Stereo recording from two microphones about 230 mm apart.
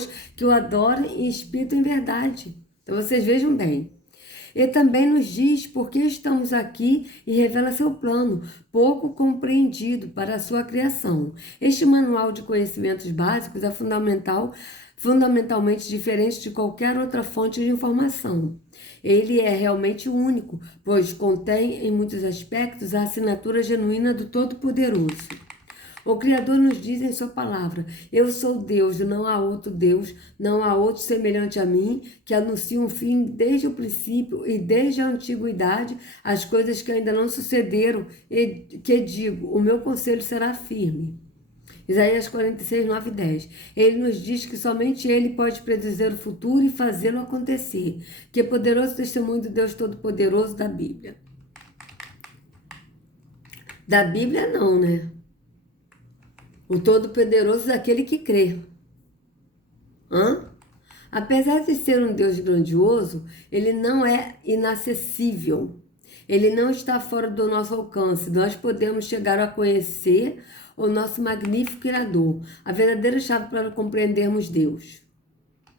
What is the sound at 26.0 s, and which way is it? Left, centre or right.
Speech, left.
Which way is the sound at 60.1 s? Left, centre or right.
Left.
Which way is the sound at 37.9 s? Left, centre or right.
Left.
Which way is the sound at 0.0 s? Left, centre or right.
Left.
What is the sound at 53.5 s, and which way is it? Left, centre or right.
Speech, left.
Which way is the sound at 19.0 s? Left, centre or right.
Left.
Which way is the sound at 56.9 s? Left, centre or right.
Left.